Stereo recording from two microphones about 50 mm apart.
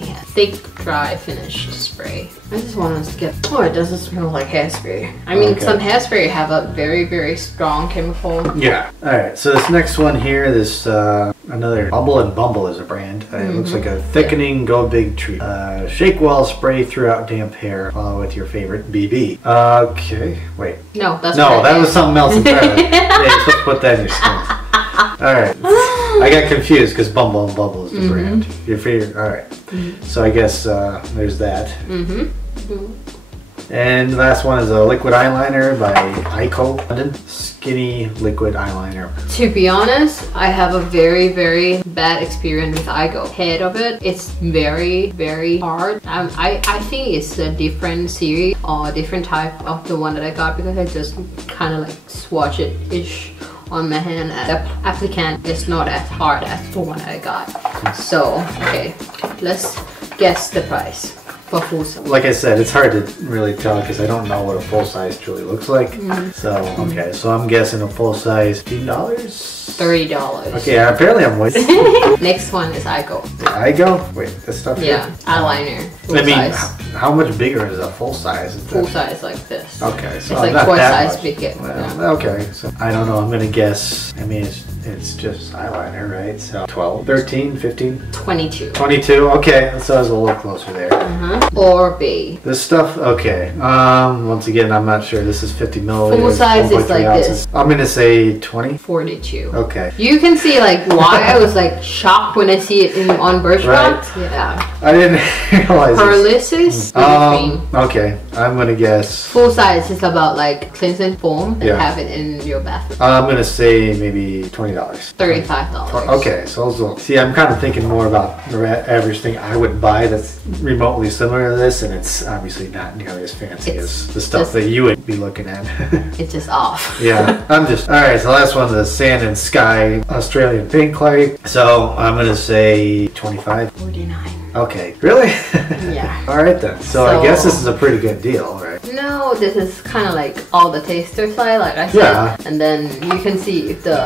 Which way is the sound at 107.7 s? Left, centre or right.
Centre.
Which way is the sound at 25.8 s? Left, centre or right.
Centre.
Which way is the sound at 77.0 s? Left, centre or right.
Centre.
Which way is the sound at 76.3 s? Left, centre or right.
Centre.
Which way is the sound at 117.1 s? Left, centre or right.
Centre.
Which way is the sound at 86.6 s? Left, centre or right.
Centre.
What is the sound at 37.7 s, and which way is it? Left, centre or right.
Speech, centre.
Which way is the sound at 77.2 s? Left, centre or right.
Centre.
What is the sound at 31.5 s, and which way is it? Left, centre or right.
Speech, centre.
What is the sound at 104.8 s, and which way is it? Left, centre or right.
Speech, centre.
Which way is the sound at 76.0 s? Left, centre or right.
Centre.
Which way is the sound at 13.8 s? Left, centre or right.
Centre.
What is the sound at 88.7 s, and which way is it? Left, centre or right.
Speech, centre.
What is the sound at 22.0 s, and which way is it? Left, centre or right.
A woman's voice, centre.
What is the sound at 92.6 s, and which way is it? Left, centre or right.
Speech, centre.